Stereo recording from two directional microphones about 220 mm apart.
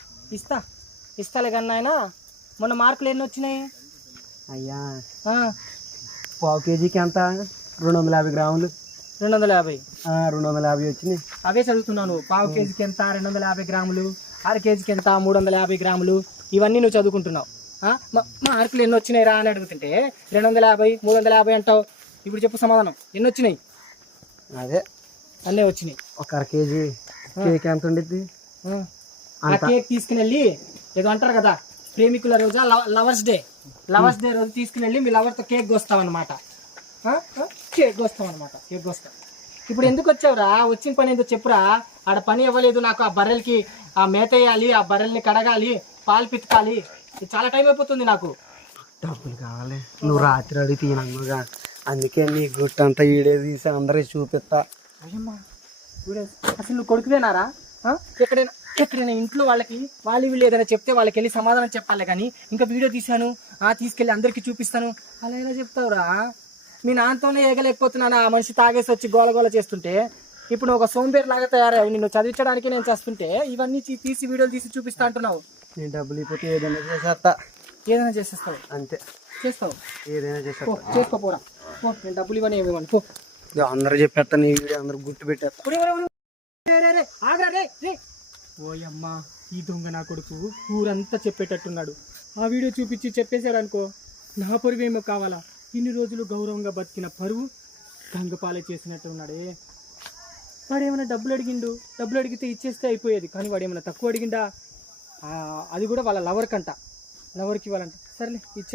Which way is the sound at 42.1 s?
20° left (ahead or behind).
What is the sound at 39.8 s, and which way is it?
Speech, 20° left (ahead or behind).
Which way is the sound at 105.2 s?
35° left (ahead or behind).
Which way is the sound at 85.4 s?
30° left (ahead or behind).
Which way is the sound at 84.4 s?
20° left (ahead or behind).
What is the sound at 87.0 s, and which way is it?
Speech, 45° right (ahead or behind).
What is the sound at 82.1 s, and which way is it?
Speech, 30° left (ahead or behind).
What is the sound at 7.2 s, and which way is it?
Cricket, 5° left (ahead or behind).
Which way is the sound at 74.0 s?
45° right (ahead or behind).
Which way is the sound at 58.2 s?
30° right (ahead or behind).